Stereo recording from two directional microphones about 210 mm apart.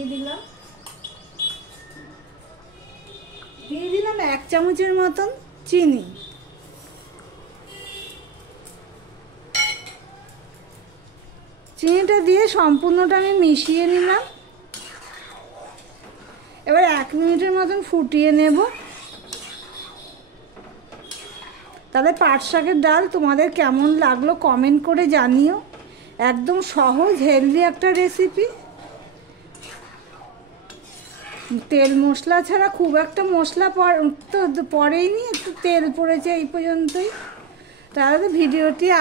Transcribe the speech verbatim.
দিলাম দিয়ে দিলাম এক চামচের মতন চিনি, চিনিটা দিয়ে সম্পূর্ণটা আমি মিশিয়ে নিলাম। এবার এক মিনিটের মতন ফুটিয়ে নেব। তাহলে পাট শাকের ডাল তোমাদের কেমন লাগলো কমেন্ট করে জানিও। একদম সহজ হেলদি একটা রেসিপি, তেল মশলা ছাড়া খুব একটা মশলা তো পড়েইনি, একটু তেল পড়েছে এই পর্যন্তই। তাহলে ভিডিওটি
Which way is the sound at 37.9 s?
50° right (ahead or behind).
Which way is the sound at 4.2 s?
50° right (ahead or behind).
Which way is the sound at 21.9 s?
55° right (ahead or behind).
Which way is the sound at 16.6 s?
50° right (ahead or behind).